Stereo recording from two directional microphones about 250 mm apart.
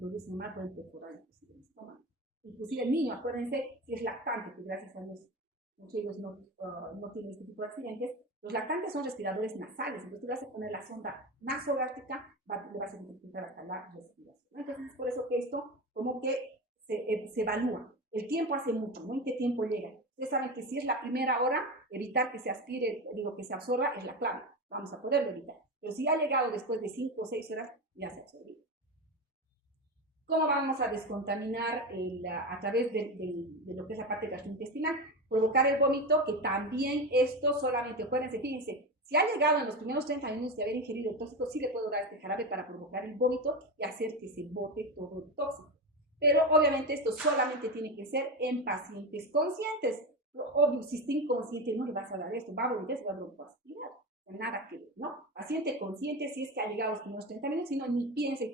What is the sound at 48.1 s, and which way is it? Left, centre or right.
A woman's voice, right.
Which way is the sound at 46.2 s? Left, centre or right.
Right.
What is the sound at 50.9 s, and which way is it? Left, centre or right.
A woman's voice, right.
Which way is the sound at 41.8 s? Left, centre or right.
Right.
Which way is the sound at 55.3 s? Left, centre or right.
Right.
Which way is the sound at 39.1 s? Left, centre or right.
Right.